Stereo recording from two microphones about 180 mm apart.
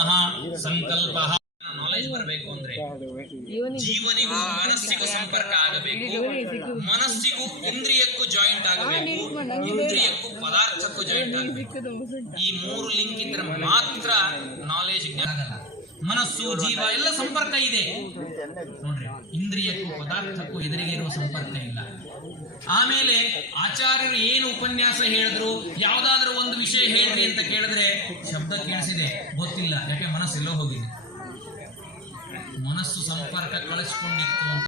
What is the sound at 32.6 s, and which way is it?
A man's voice, 25° left (ahead or behind).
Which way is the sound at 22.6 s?
20° left (ahead or behind).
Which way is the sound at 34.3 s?
20° right (ahead or behind).